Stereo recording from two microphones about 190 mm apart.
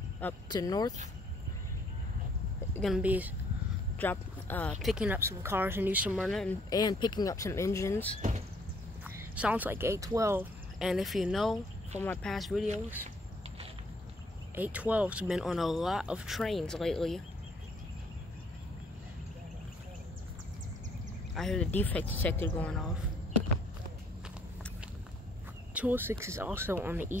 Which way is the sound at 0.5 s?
20° left (ahead or behind).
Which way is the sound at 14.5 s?
10° right (ahead or behind).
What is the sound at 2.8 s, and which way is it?
Speech, 5° right (ahead or behind).